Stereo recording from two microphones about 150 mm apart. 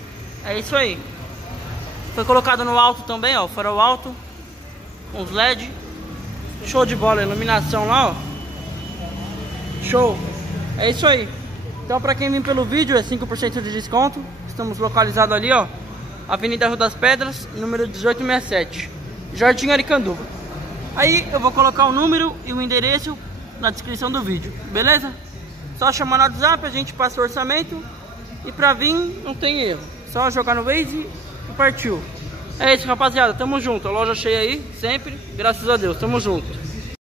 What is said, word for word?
É isso aí. Foi colocado no alto também, ó, farol alto, com os L E D. Show de bola, iluminação lá, ó. Show. É isso aí. Então, pra quem vem pelo vídeo, é cinco por cento de desconto. Estamos localizados ali, ó, Avenida Rio das Pedras, número dezoito sessenta e sete, Jardim Aricanduva. Aí eu vou colocar o número e o endereço na descrição do vídeo, beleza? Só chamar no WhatsApp, a gente passa o orçamento. E pra vir, não tem erro. Só jogar no Waze e partiu. É isso, rapaziada. Tamo junto. A loja cheia aí, sempre. Graças a Deus. Tamo junto.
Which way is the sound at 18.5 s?
5° right (ahead or behind).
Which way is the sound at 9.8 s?
15° right (ahead or behind).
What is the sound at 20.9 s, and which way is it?
A man's voice, 20° right (ahead or behind).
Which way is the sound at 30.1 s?
20° right (ahead or behind).